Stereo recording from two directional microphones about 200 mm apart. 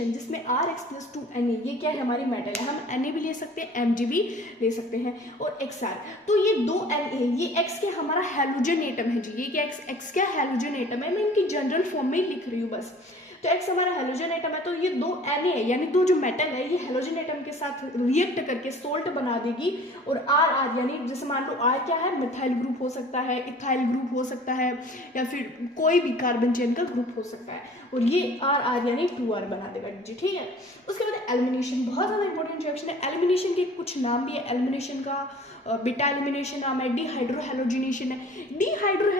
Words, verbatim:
जिसमें are x plus two N A, ये क्या है हमारी मेटल है, हम एन ए भी ले सकते हैं, एम जी भी ले सकते हैं, और एक्स आर। तो ये दो एन ए, ये एक्स क्या हमारा हैलोजन एटम है जी, ये क्या एक्स एक्स क्या हैलोजन एटम है, मैं इनकी जनरल फॉर्म में ही लिख रही हूँ बस। तो एक्स हमारा हैलोजन एटम है, तो ये दो एन ए यानी दो जो मेटल है ये हैलोजन एटम के साथ रिएक्ट करके सोल्ट बना देगी, और आर आर यानी जैसे मान लो आर क्या है, मिथाइल ग्रुप हो सकता है, इथाइल ग्रुप हो सकता है, या फिर कोई भी कार्बन चेन का ग्रुप हो सकता है, और ये आर आर यानी टू आर बना देगा जी, ठीक है। उसके बाद एलिमिनेशन, बहुत ज़्यादा इंपॉर्टेंट रिएक्शन है। एलिमिनेशन के कुछ नाम भी है, एलिमिनेशन का बीटा एलिमिनेशन नाम है, डिहाइड्रोहैलोजिनेशन है। डिहाइड्रो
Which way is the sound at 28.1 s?
25° left (ahead or behind).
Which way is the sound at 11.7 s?
40° left (ahead or behind).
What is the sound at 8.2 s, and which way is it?
A woman's voice, 40° left (ahead or behind).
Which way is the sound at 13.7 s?
30° left (ahead or behind).